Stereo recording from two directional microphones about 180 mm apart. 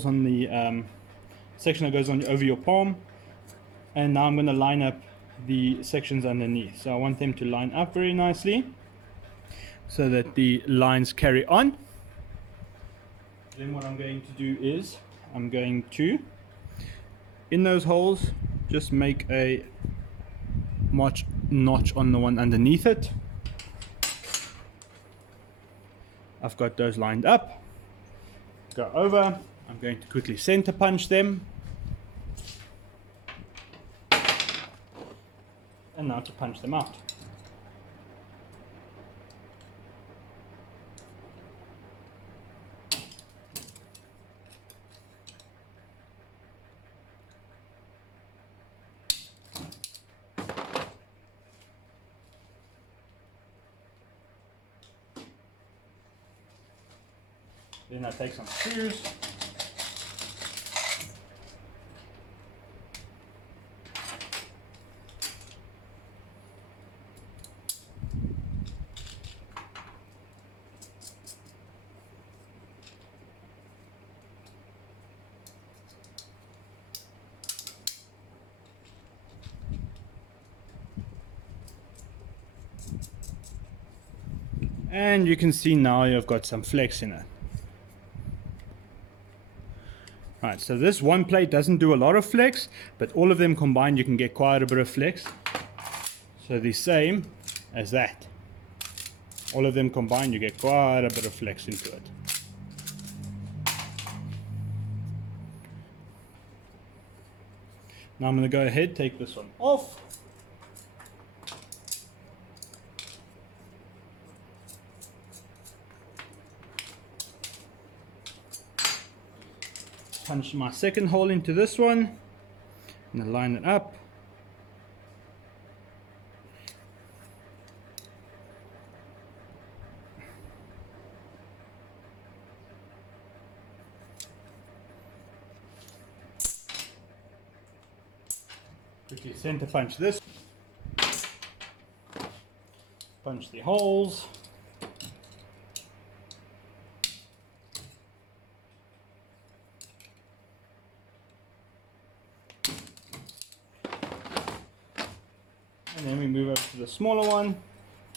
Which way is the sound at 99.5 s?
40° right (ahead or behind).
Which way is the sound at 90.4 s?
55° right (ahead or behind).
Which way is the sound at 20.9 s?
60° right (ahead or behind).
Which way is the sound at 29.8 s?
55° right (ahead or behind).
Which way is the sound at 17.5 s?
55° right (ahead or behind).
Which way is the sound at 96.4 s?
55° right (ahead or behind).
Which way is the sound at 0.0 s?
50° right (ahead or behind).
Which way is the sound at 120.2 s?
40° right (ahead or behind).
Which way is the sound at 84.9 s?
55° right (ahead or behind).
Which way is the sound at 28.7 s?
35° right (ahead or behind).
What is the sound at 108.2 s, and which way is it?
Speech, 55° right (ahead or behind).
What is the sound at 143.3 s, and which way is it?
Speech, 45° right (ahead or behind).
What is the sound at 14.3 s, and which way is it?
Speech, 40° right (ahead or behind).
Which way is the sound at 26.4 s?
50° right (ahead or behind).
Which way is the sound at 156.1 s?
40° right (ahead or behind).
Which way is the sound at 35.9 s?
35° right (ahead or behind).